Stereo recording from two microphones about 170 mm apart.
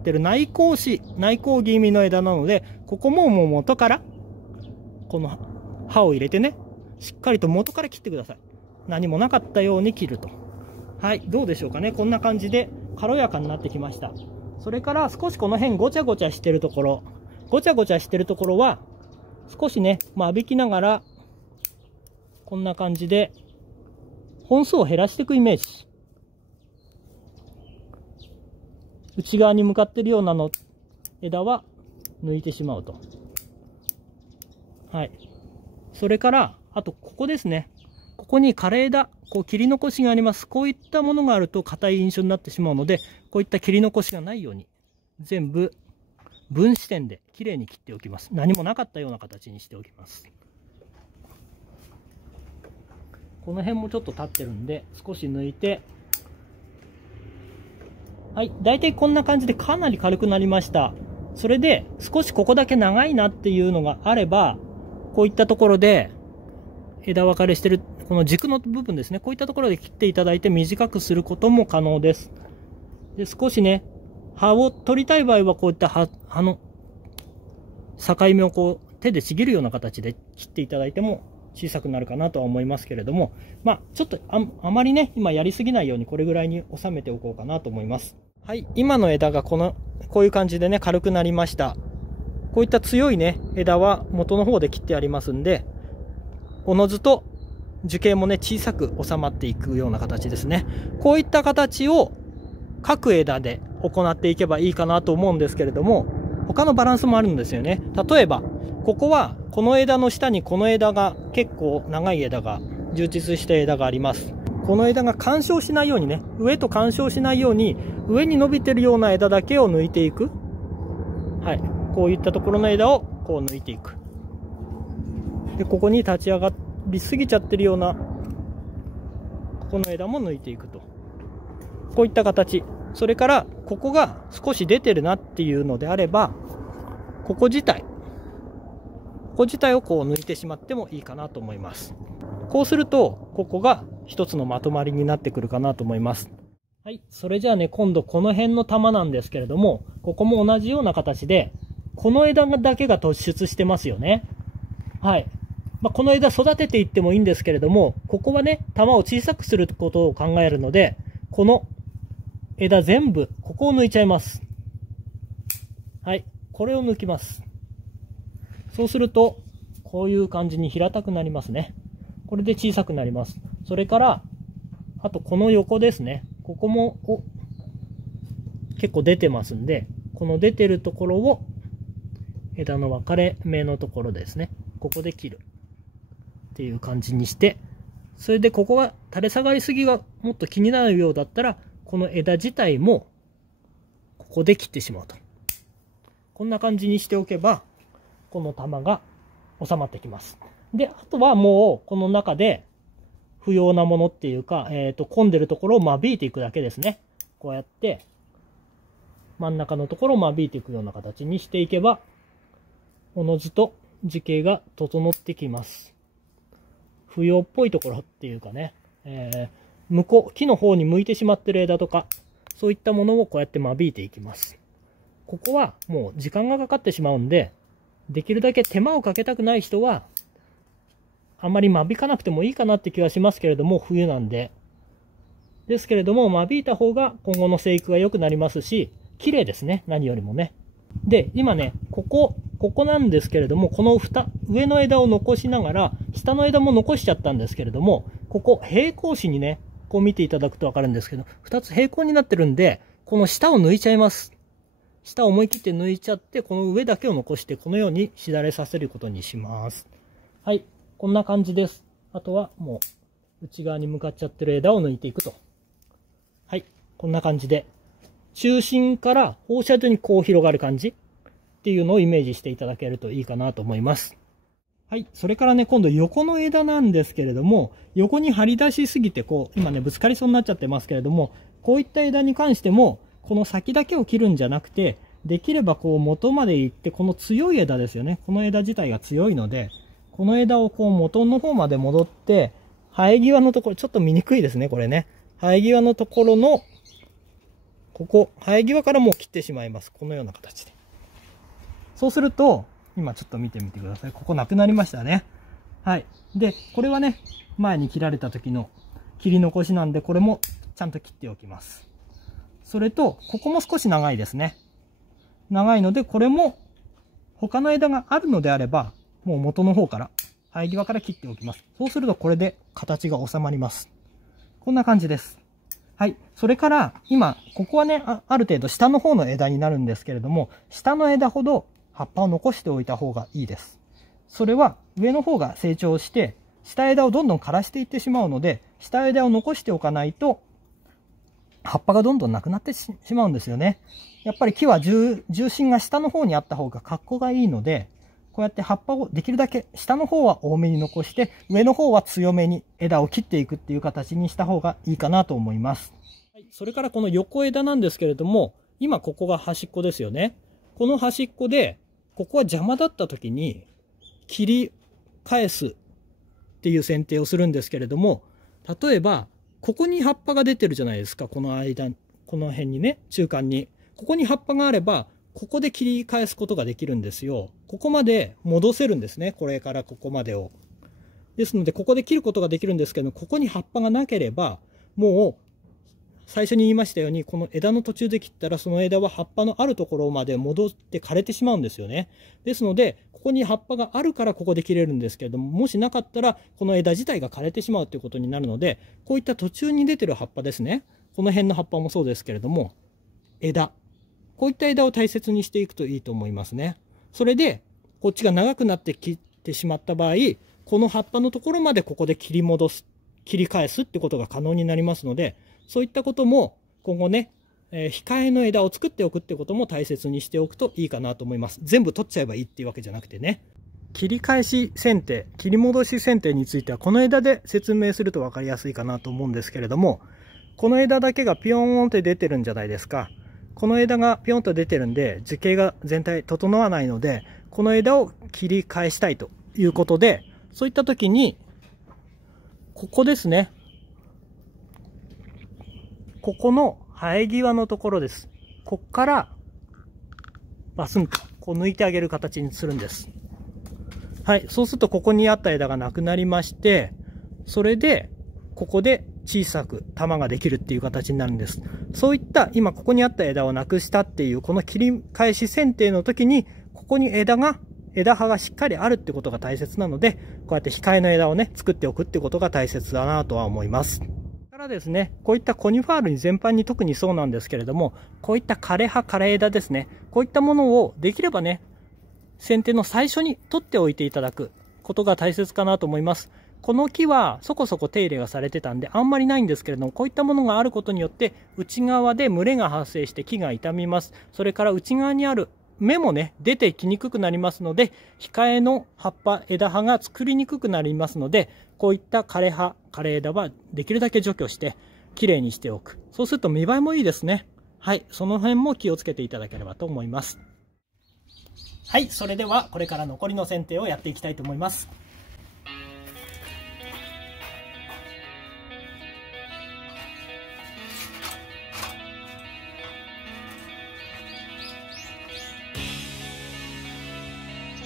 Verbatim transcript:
ってる内向枝、内向気味の枝なので、ここももう元から、この刃を入れてね、しっかりと元から切ってください。何もなかったように切ると。はい、どうでしょうかね。こんな感じで軽やかになってきました。それから少しこの辺ごちゃごちゃしてるところ、ごちゃごちゃしてるところは、少しね、まあ、間引きながら、こんな感じで、本数を減らしていくイメージ。内側に向かってるようなの枝は抜いてしまうと。はい。それから、あとここですね。ここに枯れ枝、こう切り残しがあります。こういったものがあると硬い印象になってしまうので、こういった切り残しがないように、全部分子点できれいに切っておきます。何もなかったような形にしておきます。この辺もちょっと立ってるんで、少し抜いて、はい、大体こんな感じでかなり軽くなりました。それで、少しここだけ長いなっていうのがあれば、こういったところで、枝分かれしてる、この軸の部分ですね。こういったところで切っていただいて短くすることも可能です。で、少しね、葉を取りたい場合はこういった葉、葉の境目をこう手でちぎるような形で切っていただいても小さくなるかなとは思いますけれども、まあ、ちょっと あ, あまりね、今やりすぎないようにこれぐらいに収めておこうかなと思います。はい、今の枝がこの、こういう感じでね、軽くなりました。こういった強いね、枝は元の方で切ってありますんで、おのずと樹形もね、小さく収まっていくような形ですね。こういった形を各枝で行っていけばいいかなと思うんですけれども、他のバランスもあるんですよね。例えば、ここはこの枝の下にこの枝が結構長い枝が、充実した枝があります。この枝が干渉しないようにね、上と干渉しないように、上に伸びてるような枝だけを抜いていく。はい。こういったところの枝をこう抜いていく。で、ここに立ち上がりすぎちゃってるような、この枝も抜いていくと。こういった形。それから、ここが少し出てるなっていうのであれば、ここ自体、ここ自体をこう抜いてしまってもいいかなと思います。こうすると、ここが一つのまとまりになってくるかなと思います。はい。それじゃあね、今度この辺の玉なんですけれども、ここも同じような形で、この枝だけが突出してますよね。はい。まあ、この枝育てていってもいいんですけれども、ここはね、玉を小さくすることを考えるので、この枝全部、ここを抜いちゃいます。はい。これを抜きます。そうすると、こういう感じに平たくなりますね。これで小さくなります。それから、あとこの横ですね。ここも、お、結構出てますんで、この出てるところを、枝の分かれ目のところですね。ここで切る。っていう感じにして、それでここが垂れ下がりすぎがもっと気になるようだったら、この枝自体も、ここで切ってしまうと。こんな感じにしておけば、この玉が収まってきます。で、あとはもう、この中で、不要なものっていうか、えっと、混んでるところを間引いていくだけですね。こうやって、真ん中のところを間引いていくような形にしていけば、おのずと樹形が整ってきます。不要っぽいところっていうかね、えー、向こう、木の方に向いてしまってる枝とか、そういったものをこうやって間引いていきます。ここはもう時間がかかってしまうんで、できるだけ手間をかけたくない人は、あんまり間引かなくてもいいかなって気はしますけれども、冬なんで。ですけれども、間引いた方が今後の生育が良くなりますし、綺麗ですね、何よりもね。で、今ね、ここ、ここなんですけれども、この二、上の枝を残しながら、下の枝も残しちゃったんですけれども、ここ、平行枝にね、こう見ていただくとわかるんですけど、二つ平行になってるんで、この下を抜いちゃいます。下を思い切って抜いちゃって、この上だけを残して、このようにしだれさせることにします。はい。こんな感じです。あとはもう、内側に向かっちゃってる枝を抜いていくと。 はい。こんな感じで、中心から放射状にこう広がる感じっていうのをイメージしていただけるといいかなと思います。はい。それからね、今度横の枝なんですけれども、横に張り出しすぎて、こう、今ね、ぶつかりそうになっちゃってますけれども、こういった枝に関しても、この先だけを切るんじゃなくて、できればこう元まで行って、この強い枝ですよね。この枝自体が強いので、この枝をこう元の方まで戻って、生え際のところ、ちょっと見にくいですね、これね。生え際のところの、ここ、生え際からもう切ってしまいます。このような形で。そうすると、今ちょっと見てみてください。ここなくなりましたね。はい。で、これはね、前に切られた時の切り残しなんで、これもちゃんと切っておきます。それと、ここも少し長いですね。長いので、これも他の枝があるのであれば、もう元の方から、生え際から切っておきます。そうするとこれで形が収まります。こんな感じです。はい。それから、今、ここはね、あ、ある程度下の方の枝になるんですけれども、下の枝ほど葉っぱを残しておいた方がいいです。それは上の方が成長して、下枝をどんどん枯らしていってしまうので、下枝を残しておかないと、葉っぱがどんどんなくなってしまうんですよね。やっぱり木は重心が下の方にあった方が格好がいいので、こうやって葉っぱをできるだけ下の方は多めに残して、上の方は強めに枝を切っていくっていう形にした方がいいかなと思います。はい、それからこの横枝なんですけれども、今ここが端っこですよね。この端っこで、ここは邪魔だった時に切り返すっていう剪定をするんですけれども、例えば、ここに葉っぱが出てるじゃないですか。この間、この辺にね、中間に。ここに葉っぱがあれば、ここで切り返すことができるんですよ。ここまで戻せるんですね。これからここまでを。ですので、ここで切ることができるんですけど、ここに葉っぱがなければ、もう、最初に言いましたように、この枝の途中で切ったら、その枝は葉っぱのあるところまで戻って枯れてしまうんですよね。ですので、ここに葉っぱがあるからここで切れるんですけれども、もしなかったら、この枝自体が枯れてしまうということになるので、こういった途中に出てる葉っぱですね。この辺の葉っぱもそうですけれども、枝。こういった枝を大切にしていくといいと思いますね。それで、こっちが長くなって切ってしまった場合、この葉っぱのところまでここで切り戻す、切り返すってことが可能になりますので、そういったことも今後ね、えー、控えの枝を作っておくってことも大切にしておくといいかなと思います。全部取っちゃえばいいっていうわけじゃなくてね。切り返し剪定、切り戻し剪定についてはこの枝で説明すると分かりやすいかなと思うんですけれども、この枝だけがピヨーンって出てるんじゃないですか。この枝がピヨンと出てるんで、樹形が全体整わないので、この枝を切り返したいということで、そういった時に、ここですね。ここの生え際のところです。こっから、バスンとこう抜いてあげる形にするんです。はい。そうすると、ここにあった枝がなくなりまして、それで、ここで小さく玉ができるっていう形になるんです。そういった今ここにあった枝をなくしたっていうこの切り返し剪定の時にここに枝が枝葉がしっかりあるってことが大切なので、こうやって控えの枝をね作っておくってことが大切だなとは思います。からですね、こういったコニファールに全般に特にそうなんですけれども、こういった枯れ葉枯れ枝ですね、こういったものをできればね剪定の最初に取っておいていただくことが大切かなと思います。この木はそこそこ手入れがされてたんであんまりないんですけれども、こういったものがあることによって内側で蒸れが発生して木が傷みます。それから内側にある芽もね出てきにくくなりますので、控えの葉っぱ枝葉が作りにくくなりますので、こういった枯れ葉枯れ枝はできるだけ除去してきれいにしておく。そうすると見栄えもいいですね。はい、その辺も気をつけていただければと思います。はい、それではこれから残りの剪定をやっていきたいと思います。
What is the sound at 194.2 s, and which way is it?
Speech, 65° right (ahead or behind).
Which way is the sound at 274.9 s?
40° right (ahead or behind).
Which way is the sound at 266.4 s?
40° right (ahead or behind).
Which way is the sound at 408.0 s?
45° left (ahead or behind).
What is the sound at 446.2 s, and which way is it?
Speech, 20° right (ahead or behind).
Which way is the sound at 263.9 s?
35° right (ahead or behind).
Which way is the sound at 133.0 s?
Centre (ahead or behind).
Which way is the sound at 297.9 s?
45° right (ahead or behind).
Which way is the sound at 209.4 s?
30° right (ahead or behind).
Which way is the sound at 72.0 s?
50° right (ahead or behind).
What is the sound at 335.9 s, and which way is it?
Speech, 10° right (ahead or behind).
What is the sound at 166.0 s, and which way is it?
Speech, 40° right (ahead or behind).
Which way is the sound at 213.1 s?
40° right (ahead or behind).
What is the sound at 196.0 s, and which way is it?
Speech, 55° right (ahead or behind).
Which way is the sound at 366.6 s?
55° left (ahead or behind).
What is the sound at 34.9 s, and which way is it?
Speech, 40° right (ahead or behind).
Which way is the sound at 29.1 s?
30° right (ahead or behind).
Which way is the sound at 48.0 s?
60° right (ahead or behind).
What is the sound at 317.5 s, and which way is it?
Speech, 5° right (ahead or behind).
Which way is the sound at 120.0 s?
15° right (ahead or behind).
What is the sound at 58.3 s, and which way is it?
Speech, 35° right (ahead or behind).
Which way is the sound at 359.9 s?
40° left (ahead or behind).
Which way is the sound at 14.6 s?
20° right (ahead or behind).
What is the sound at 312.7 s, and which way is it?
Speech, 15° right (ahead or behind).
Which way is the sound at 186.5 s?
50° right (ahead or behind).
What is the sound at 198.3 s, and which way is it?
Speech, 30° right (ahead or behind).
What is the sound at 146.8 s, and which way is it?
Speech, 35° right (ahead or behind).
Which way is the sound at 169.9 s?
30° right (ahead or behind).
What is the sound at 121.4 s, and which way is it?
Speech, 10° right (ahead or behind).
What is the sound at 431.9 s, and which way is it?
Speech, 20° right (ahead or behind).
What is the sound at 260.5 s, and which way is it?
Speech, 30° right (ahead or behind).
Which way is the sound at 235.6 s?
45° right (ahead or behind).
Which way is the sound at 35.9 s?
50° right (ahead or behind).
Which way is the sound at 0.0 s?
60° right (ahead or behind).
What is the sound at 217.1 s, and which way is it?
Speech, 45° right (ahead or behind).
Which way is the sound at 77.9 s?
65° right (ahead or behind).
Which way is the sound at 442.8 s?
30° right (ahead or behind).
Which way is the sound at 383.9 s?
40° left (ahead or behind).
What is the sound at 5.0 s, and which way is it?
A woman's voice, 55° right (ahead or behind).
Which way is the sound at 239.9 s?
40° right (ahead or behind).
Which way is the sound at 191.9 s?
55° right (ahead or behind).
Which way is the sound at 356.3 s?
40° left (ahead or behind).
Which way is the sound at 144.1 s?
5° right (ahead or behind).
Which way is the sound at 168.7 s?
45° right (ahead or behind).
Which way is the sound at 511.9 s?
20° right (ahead or behind).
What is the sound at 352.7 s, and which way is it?
Speech, 5° right (ahead or behind).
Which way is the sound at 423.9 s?
25° right (ahead or behind).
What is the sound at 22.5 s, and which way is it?
Speech, 40° right (ahead or behind).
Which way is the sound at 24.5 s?
30° right (ahead or behind).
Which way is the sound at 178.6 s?
50° right (ahead or behind).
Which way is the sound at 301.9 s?
20° right (ahead or behind).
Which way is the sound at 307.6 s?
10° right (ahead or behind).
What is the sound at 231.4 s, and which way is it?
Speech, 50° right (ahead or behind).